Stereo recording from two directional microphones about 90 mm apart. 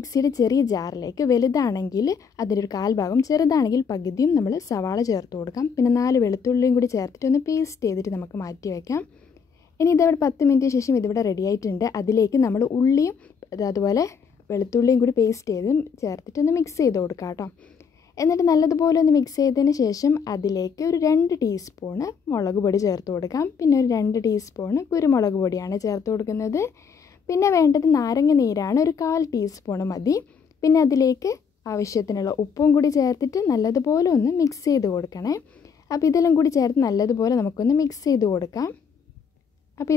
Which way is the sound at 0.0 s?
40° left (ahead or behind).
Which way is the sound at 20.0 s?
40° left (ahead or behind).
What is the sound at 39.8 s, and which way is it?
A woman's voice, 35° left (ahead or behind).